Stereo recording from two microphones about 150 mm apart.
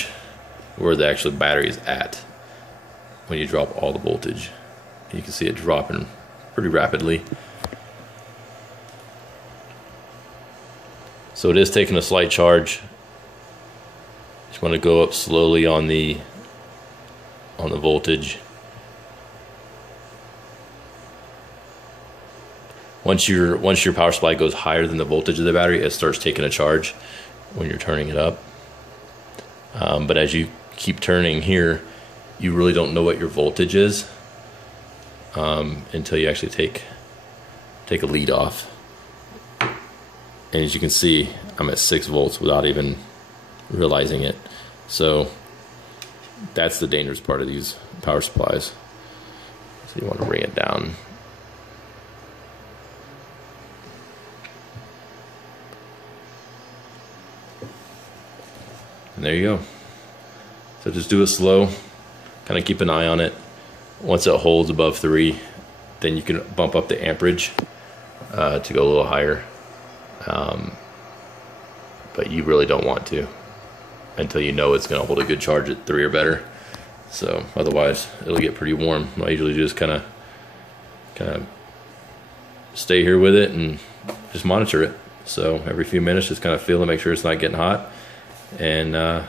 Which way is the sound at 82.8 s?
5° left (ahead or behind).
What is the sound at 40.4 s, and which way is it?
Speech, 30° left (ahead or behind).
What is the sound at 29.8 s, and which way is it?
Speech, centre (ahead or behind).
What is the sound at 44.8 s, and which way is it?
Speech, 35° left (ahead or behind).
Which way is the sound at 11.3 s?
Centre (ahead or behind).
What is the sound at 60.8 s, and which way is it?
Speech, 5° left (ahead or behind).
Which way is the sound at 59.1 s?
5° left (ahead or behind).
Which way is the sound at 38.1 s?
30° left (ahead or behind).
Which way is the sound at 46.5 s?
30° left (ahead or behind).